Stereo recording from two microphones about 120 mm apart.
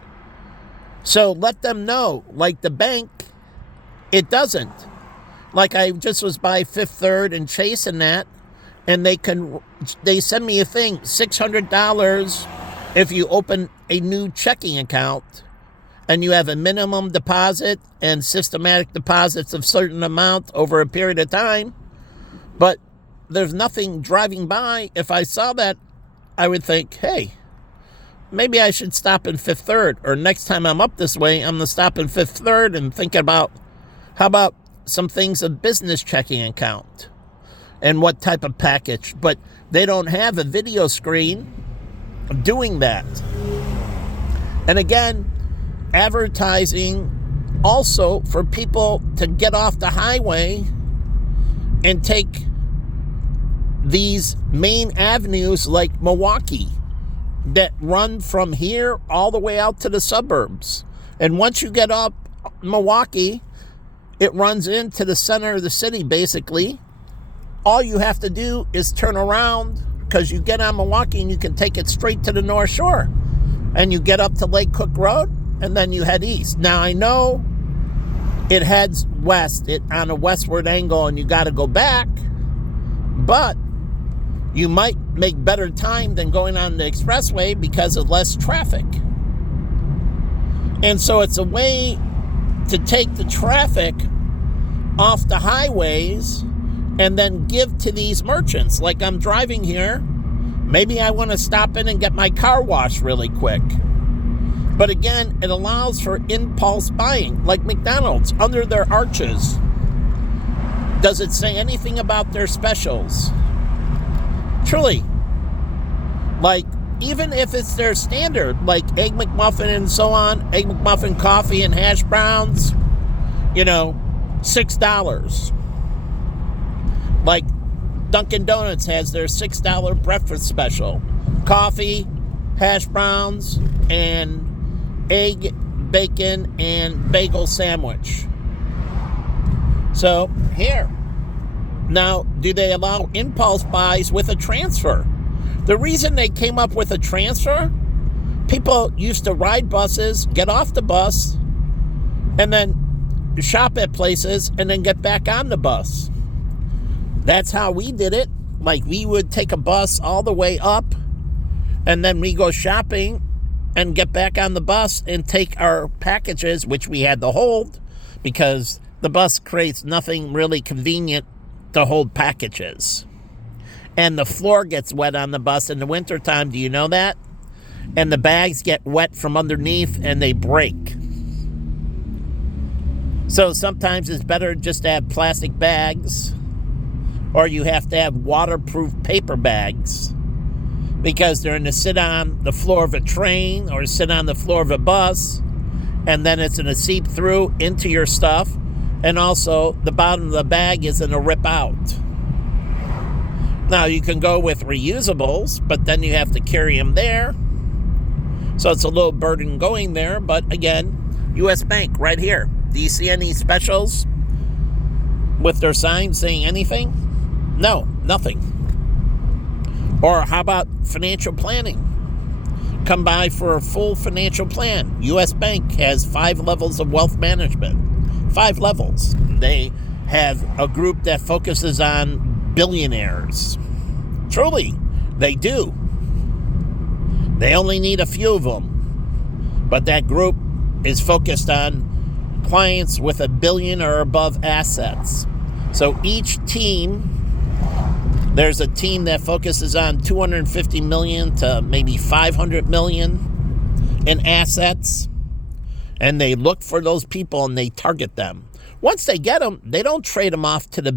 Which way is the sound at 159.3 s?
40° left (ahead or behind).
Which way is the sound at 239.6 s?
45° left (ahead or behind).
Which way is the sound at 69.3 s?
25° left (ahead or behind).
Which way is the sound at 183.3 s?
35° left (ahead or behind).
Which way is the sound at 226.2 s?
45° left (ahead or behind).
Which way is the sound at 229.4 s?
35° left (ahead or behind).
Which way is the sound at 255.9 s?
45° left (ahead or behind).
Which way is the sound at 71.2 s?
30° left (ahead or behind).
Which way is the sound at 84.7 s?
35° left (ahead or behind).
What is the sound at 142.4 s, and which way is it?
Speech, 50° left (ahead or behind).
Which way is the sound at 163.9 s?
40° left (ahead or behind).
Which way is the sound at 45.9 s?
40° left (ahead or behind).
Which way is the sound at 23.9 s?
55° left (ahead or behind).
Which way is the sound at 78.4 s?
30° left (ahead or behind).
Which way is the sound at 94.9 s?
40° left (ahead or behind).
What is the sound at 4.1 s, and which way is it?
Speech, 40° left (ahead or behind).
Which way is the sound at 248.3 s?
45° left (ahead or behind).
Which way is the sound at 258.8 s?
40° left (ahead or behind).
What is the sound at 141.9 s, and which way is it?
Speech, 50° left (ahead or behind).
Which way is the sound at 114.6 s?
45° left (ahead or behind).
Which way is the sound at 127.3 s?
45° left (ahead or behind).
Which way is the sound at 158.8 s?
55° left (ahead or behind).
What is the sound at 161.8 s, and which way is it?
Speech, 45° left (ahead or behind).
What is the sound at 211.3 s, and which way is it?
Speech, 35° left (ahead or behind).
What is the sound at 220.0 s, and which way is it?
Speech, 35° left (ahead or behind).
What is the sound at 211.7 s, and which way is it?
Speech, 20° left (ahead or behind).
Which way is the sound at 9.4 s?
55° left (ahead or behind).